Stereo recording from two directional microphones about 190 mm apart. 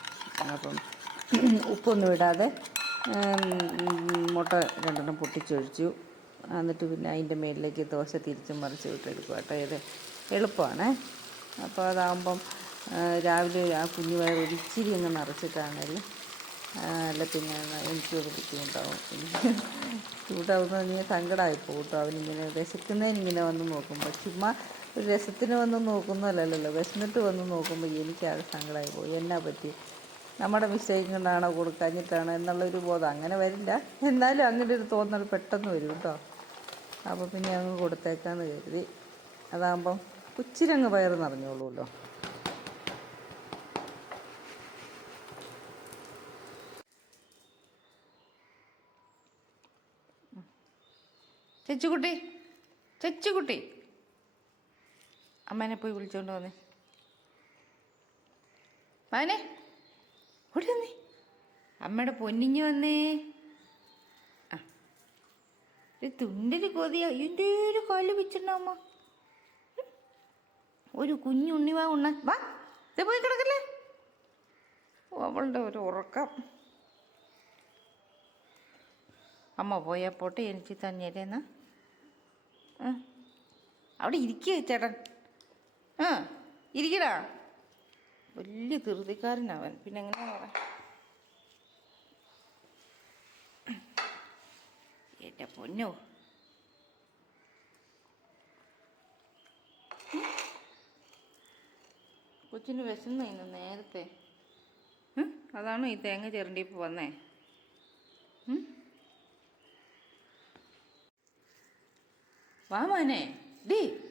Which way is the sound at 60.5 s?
Centre (ahead or behind).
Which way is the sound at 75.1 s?
Centre (ahead or behind).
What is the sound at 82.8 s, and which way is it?
A woman's voice, centre (ahead or behind).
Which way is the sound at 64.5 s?
15° right (ahead or behind).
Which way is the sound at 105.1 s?
5° right (ahead or behind).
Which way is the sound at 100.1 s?
35° right (ahead or behind).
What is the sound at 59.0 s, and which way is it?
A woman's voice, centre (ahead or behind).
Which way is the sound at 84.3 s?
Centre (ahead or behind).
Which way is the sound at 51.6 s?
Centre (ahead or behind).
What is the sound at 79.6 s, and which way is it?
A woman's voice, centre (ahead or behind).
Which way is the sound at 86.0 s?
5° right (ahead or behind).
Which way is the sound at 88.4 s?
10° right (ahead or behind).